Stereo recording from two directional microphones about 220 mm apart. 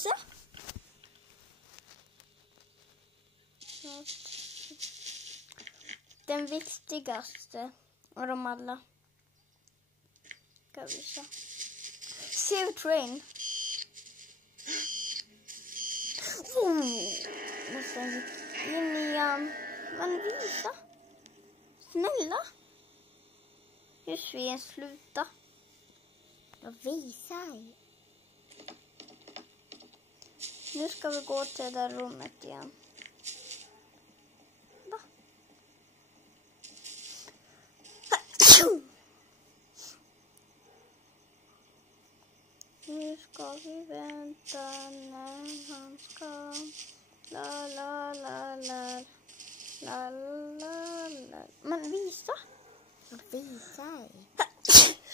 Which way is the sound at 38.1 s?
15° right (ahead or behind).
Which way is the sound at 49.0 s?
35° right (ahead or behind).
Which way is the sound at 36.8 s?
30° right (ahead or behind).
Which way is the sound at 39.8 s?
15° right (ahead or behind).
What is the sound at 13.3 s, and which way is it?
Fire alarm, 35° right (ahead or behind).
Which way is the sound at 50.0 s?
10° right (ahead or behind).